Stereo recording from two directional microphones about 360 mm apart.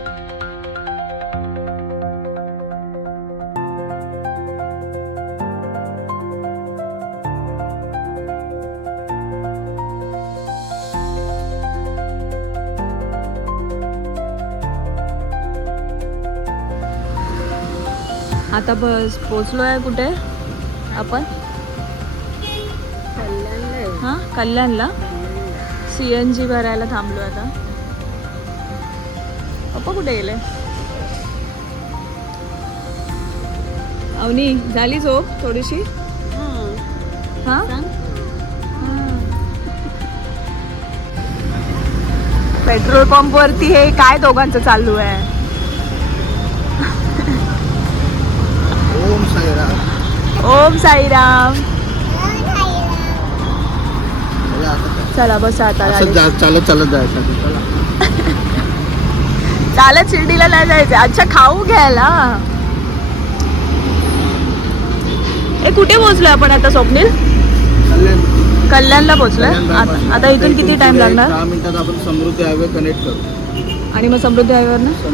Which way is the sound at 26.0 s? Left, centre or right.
Centre.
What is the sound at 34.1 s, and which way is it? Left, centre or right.
Speech, right.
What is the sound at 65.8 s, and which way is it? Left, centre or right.
Speech, centre.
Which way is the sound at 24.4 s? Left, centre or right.
Centre.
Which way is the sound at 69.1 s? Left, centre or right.
Centre.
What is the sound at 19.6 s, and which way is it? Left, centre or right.
A woman's voice, centre.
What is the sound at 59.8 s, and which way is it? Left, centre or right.
Speech, centre.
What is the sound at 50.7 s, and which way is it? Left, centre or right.
Speech, centre.